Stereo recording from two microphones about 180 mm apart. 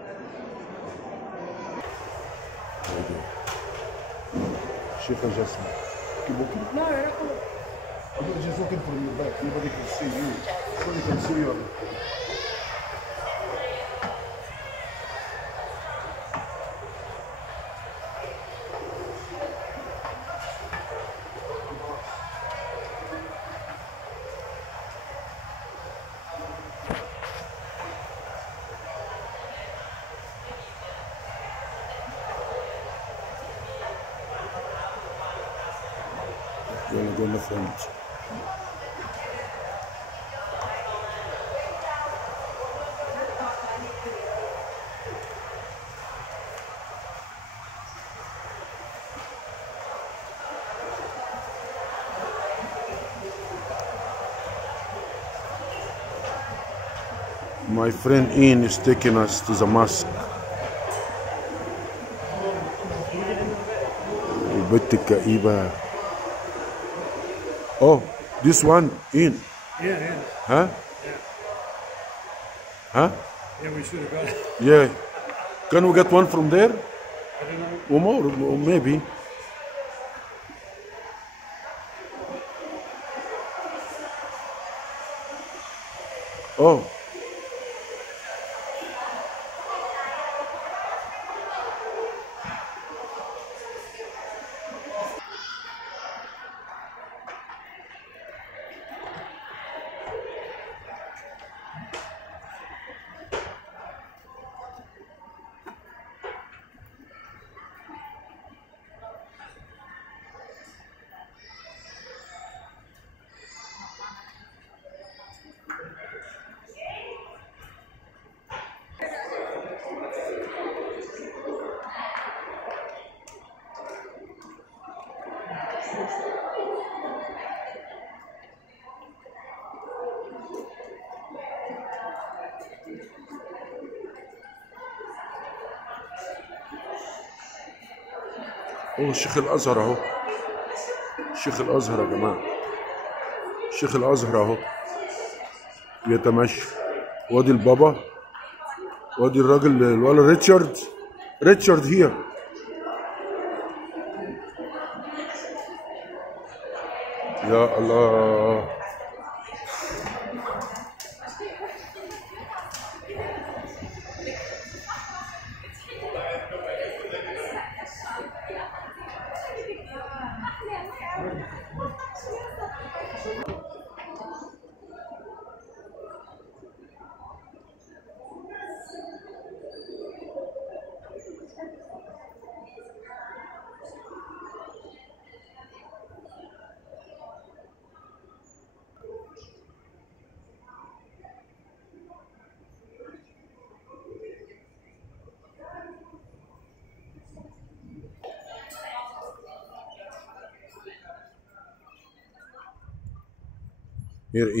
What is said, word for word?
Sheikha Jasmine. Keep walking. No, no, no. I'm just looking from your back. Nobody can see you. Nobody can see you. Going to go in the front. My friend Ian is taking us to the mosque. Oh, this one in? Yeah, yeah. Huh? Yeah. Huh? Yeah, we should have got it. Yeah. Can we get one from there? I don't know. Or more, or maybe. Oh. اوه شيخ الازهر اهو. شيخ الازهر يا جماعه. شيخ الازهر اهو بيتمشى. وادي البابا وادي الراجل الولد ريتشارد. ريتشارد هير. يا الله. Here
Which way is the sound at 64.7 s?
15° left (ahead or behind).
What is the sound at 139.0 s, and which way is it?
Speech, 5° right (ahead or behind).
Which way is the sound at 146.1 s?
15° left (ahead or behind).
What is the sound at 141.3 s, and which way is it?
Speech, centre (ahead or behind).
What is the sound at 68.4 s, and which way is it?
Speech, 15° right (ahead or behind).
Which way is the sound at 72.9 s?
5° left (ahead or behind).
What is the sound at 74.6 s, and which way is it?
A man's voice, 5° right (ahead or behind).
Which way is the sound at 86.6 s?
15° left (ahead or behind).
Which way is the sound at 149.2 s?
Centre (ahead or behind).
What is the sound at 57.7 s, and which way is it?
Speech, 5° left (ahead or behind).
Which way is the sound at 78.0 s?
5° right (ahead or behind).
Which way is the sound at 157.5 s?
Centre (ahead or behind).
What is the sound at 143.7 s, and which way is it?
Speech, centre (ahead or behind).